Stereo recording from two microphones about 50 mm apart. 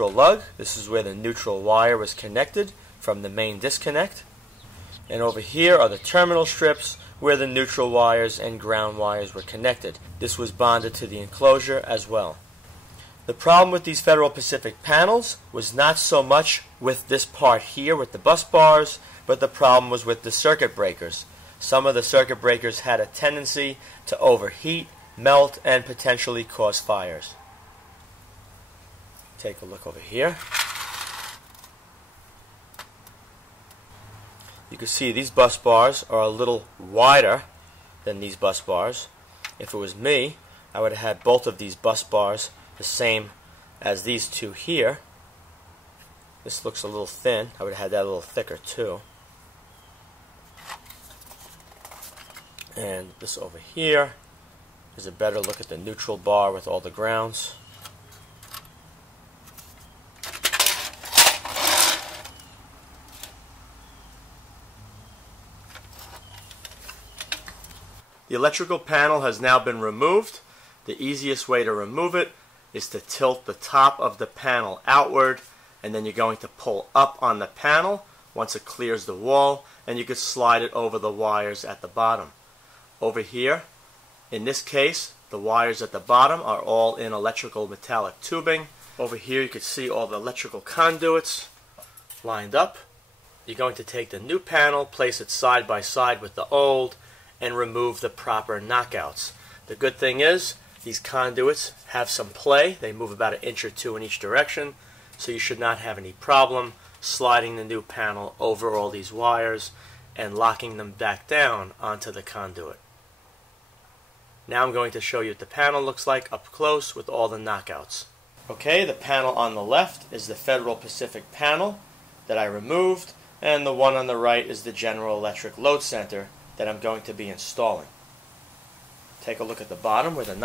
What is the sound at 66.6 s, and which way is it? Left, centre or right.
Tick-tock, right.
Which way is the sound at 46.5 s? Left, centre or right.
Right.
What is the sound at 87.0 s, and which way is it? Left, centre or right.
Speech, centre.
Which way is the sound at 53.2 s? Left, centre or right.
Right.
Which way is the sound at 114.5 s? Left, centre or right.
Centre.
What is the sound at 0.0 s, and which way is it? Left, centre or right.
Speech, right.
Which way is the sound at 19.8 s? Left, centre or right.
Right.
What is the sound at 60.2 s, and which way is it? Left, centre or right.
Coin, centre.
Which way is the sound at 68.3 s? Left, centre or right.
Centre.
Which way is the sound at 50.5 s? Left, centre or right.
Centre.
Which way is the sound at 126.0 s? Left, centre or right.
Centre.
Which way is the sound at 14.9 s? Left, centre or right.
Right.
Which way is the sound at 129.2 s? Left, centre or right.
Centre.